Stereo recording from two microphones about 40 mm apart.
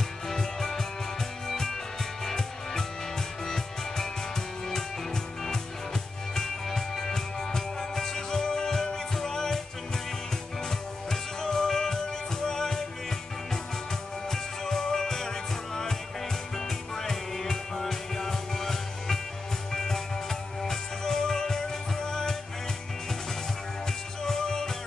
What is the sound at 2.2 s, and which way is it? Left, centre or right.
Music, centre.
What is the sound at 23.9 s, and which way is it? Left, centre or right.
Music, centre.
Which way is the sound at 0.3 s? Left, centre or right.
Centre.